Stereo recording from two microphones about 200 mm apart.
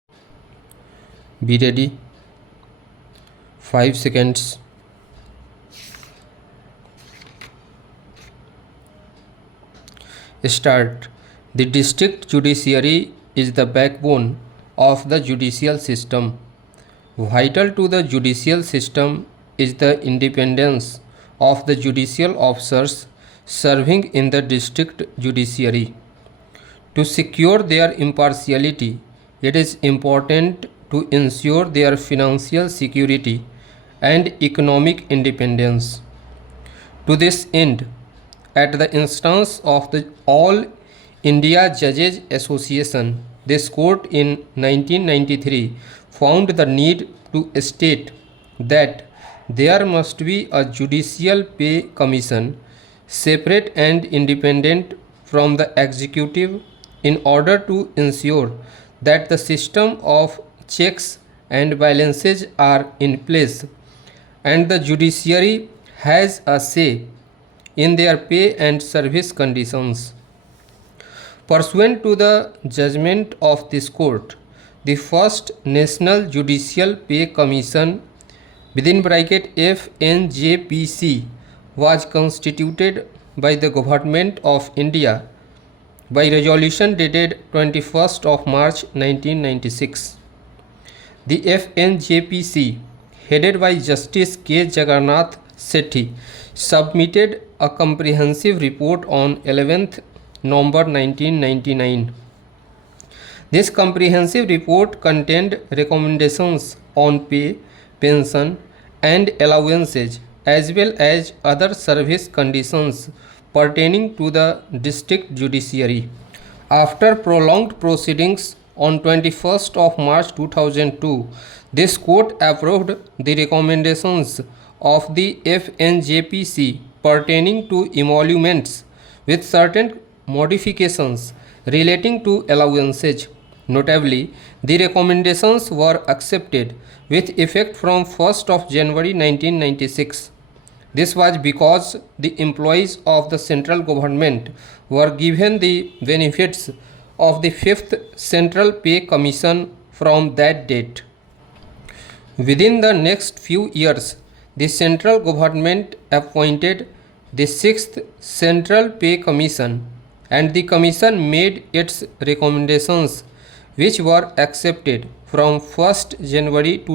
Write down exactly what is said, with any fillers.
Be ready. five seconds. Start. The district judiciary is the backbone of the judicial system. Vital to the judicial system is the independence of the judicial officers serving in the district judiciary. To secure their impartiality, it is important to ensure their financial security and economic independence. To this end, at the instance of the All India Judges Association, this court in nineteen ninety-three found the need to state that there must be a judicial pay commission separate and independent from the executive in order to ensure that the system of checks and balances are in place and the judiciary has a say in their pay and service conditions. Pursuant to the judgment of this court, the first National Judicial Pay Commission within bracket F N J P C was constituted by the Government of India by resolution dated twenty-first of March nineteen ninety-six. The F N J P C, headed by Justice K. Jagannath Sethi, submitted a comprehensive report on eleventh November nineteen ninety-nine. This comprehensive report contained recommendations on pay, pension, and allowances as well as other service conditions pertaining to the district judiciary. After prolonged proceedings on twenty-first of March two thousand two, this court approved the recommendations of the F N J P C pertaining to emoluments with certain modifications relating to allowances. Notably, the recommendations were accepted with effect from first of January nineteen ninety-six. This was because the employees of the central government were given the benefits of the fifth Central Pay Commission from that date. Within the next few years, the central government appointed the sixth Central Pay Commission, and the commission made its recommendations, which were accepted from first January two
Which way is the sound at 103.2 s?
65° right (ahead or behind).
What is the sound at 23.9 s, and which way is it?
Speech, 60° right (ahead or behind).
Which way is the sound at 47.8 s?
60° right (ahead or behind).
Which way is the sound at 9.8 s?
55° right (ahead or behind).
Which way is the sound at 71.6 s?
60° right (ahead or behind).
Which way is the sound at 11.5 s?
60° right (ahead or behind).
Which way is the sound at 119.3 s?
50° right (ahead or behind).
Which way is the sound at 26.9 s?
60° right (ahead or behind).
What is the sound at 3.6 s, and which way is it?
Speech, 50° right (ahead or behind).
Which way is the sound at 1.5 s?
50° right (ahead or behind).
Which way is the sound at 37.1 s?
65° right (ahead or behind).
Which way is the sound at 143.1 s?
50° right (ahead or behind).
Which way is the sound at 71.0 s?
55° right (ahead or behind).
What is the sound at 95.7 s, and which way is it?
Speech, 65° right (ahead or behind).